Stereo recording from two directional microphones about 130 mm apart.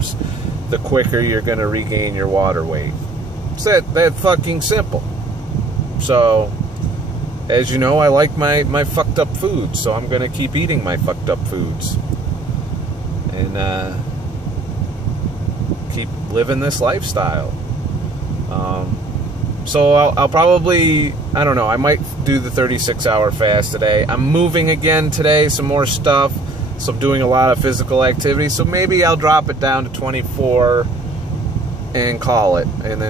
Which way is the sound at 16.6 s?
35° right (ahead or behind).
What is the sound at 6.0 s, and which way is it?
Speech, 40° right (ahead or behind).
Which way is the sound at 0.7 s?
35° right (ahead or behind).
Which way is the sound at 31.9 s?
30° right (ahead or behind).